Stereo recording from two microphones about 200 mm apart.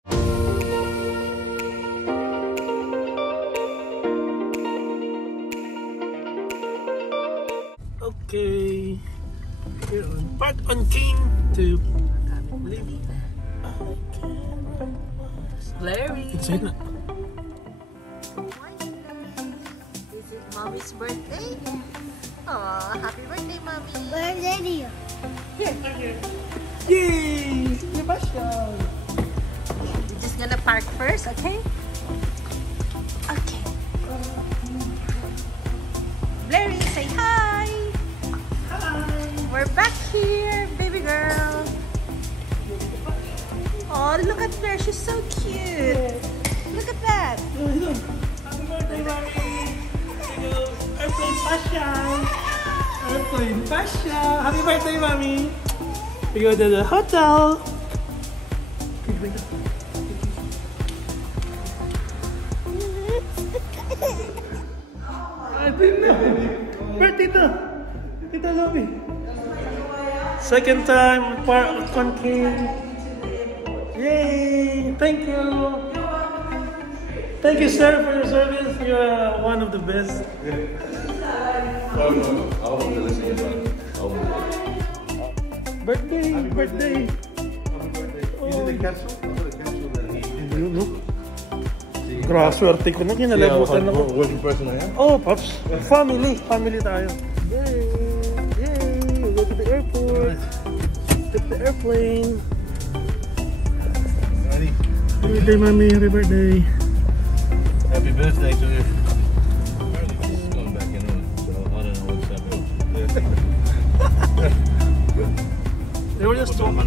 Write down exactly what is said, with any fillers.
Okay, we're on Park on King to live. Larry. It's na. This is Mommy's birthday. Aw, happy birthday, Mommy. Birthday to you. Here, here. Yay! Sebastian. We're just gonna park first, okay? Okay. Larry, say hi. Hi. We're back here, baby girl. Oh, look at her. She's so cute. Look at that. Happy birthday, Mommy. Airplane fashion. Airplane fashion. Happy birthday, Mommy. We go to the hotel. I didn't know. Birthday to. Tita Lomi. Second time, Park on King. Yay! Thank you! Thank you, sir, for your service. You're uh, one of the best. Birthday! Happy birthday! Happy birthday! Oh. Is it the capsule? The capsule that he did. No? Grabe, swerte ko na. Kinalabutan ako. Working person na yan? Oh, Pops. Family. Family tayo. Yay! Yay! We go to the airport. Take the airplane. Happy birthday, Mommy. Happy birthday. Happy birthday to you. It's going back in, so I don't know what's happening. They were just talking.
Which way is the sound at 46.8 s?
Centre (ahead or behind).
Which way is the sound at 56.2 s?
Centre (ahead or behind).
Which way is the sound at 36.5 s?
Centre (ahead or behind).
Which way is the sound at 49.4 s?
Centre (ahead or behind).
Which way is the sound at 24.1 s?
Centre (ahead or behind).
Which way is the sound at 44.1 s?
Centre (ahead or behind).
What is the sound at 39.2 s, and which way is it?
Music, centre (ahead or behind).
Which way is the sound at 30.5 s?
20° left (ahead or behind).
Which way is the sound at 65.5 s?
50° right (ahead or behind).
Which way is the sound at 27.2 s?
Centre (ahead or behind).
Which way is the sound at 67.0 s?
45° right (ahead or behind).